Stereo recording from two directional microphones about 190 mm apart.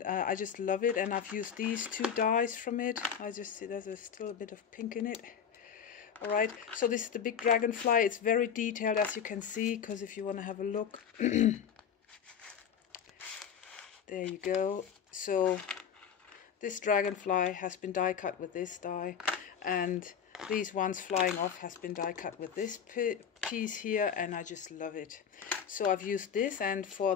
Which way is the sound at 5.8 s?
45° left (ahead or behind).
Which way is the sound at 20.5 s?
45° left (ahead or behind).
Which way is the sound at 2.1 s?
45° left (ahead or behind).